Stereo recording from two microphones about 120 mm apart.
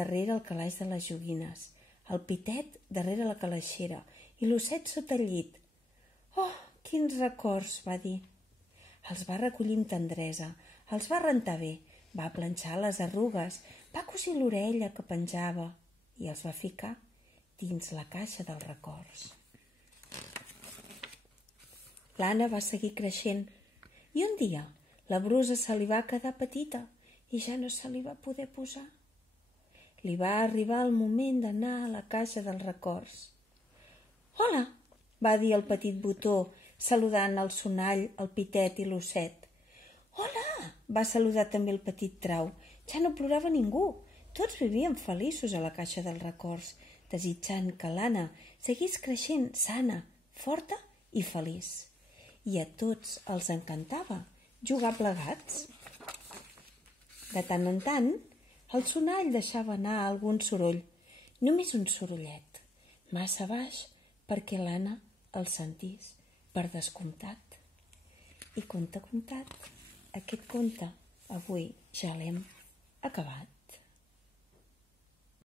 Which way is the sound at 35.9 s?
50° left (ahead or behind).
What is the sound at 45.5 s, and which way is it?
Speech, 60° left (ahead or behind).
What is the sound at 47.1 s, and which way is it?
Speech, 55° left (ahead or behind).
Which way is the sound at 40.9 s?
60° left (ahead or behind).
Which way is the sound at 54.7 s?
30° left (ahead or behind).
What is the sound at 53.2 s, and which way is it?
Speech, 55° left (ahead or behind).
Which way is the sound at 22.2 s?
60° left (ahead or behind).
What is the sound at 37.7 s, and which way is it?
Speech, 55° left (ahead or behind).